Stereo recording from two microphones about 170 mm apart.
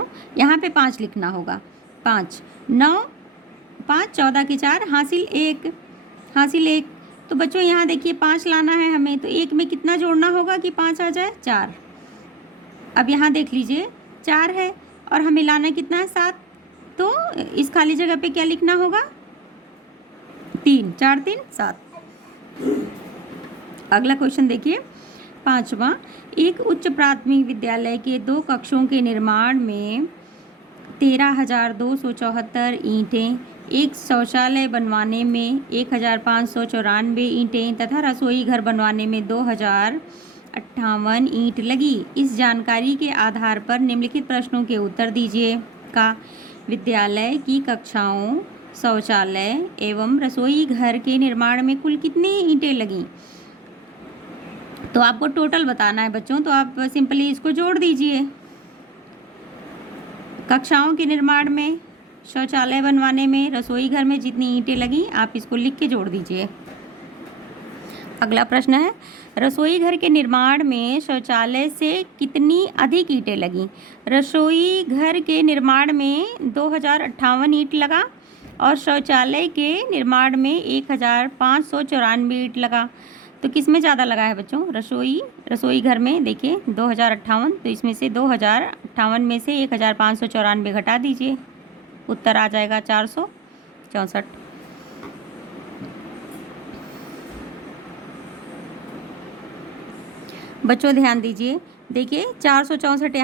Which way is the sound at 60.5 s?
55° right (ahead or behind).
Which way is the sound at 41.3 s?
55° right (ahead or behind).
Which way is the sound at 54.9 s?
55° right (ahead or behind).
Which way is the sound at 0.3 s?
55° right (ahead or behind).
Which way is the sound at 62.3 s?
55° right (ahead or behind).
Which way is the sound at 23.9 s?
55° right (ahead or behind).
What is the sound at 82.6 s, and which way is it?
Speech, 55° right (ahead or behind).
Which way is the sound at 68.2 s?
70° right (ahead or behind).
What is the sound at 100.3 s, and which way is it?
A woman's voice, 80° right.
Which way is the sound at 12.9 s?
50° right (ahead or behind).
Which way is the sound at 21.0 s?
60° right (ahead or behind).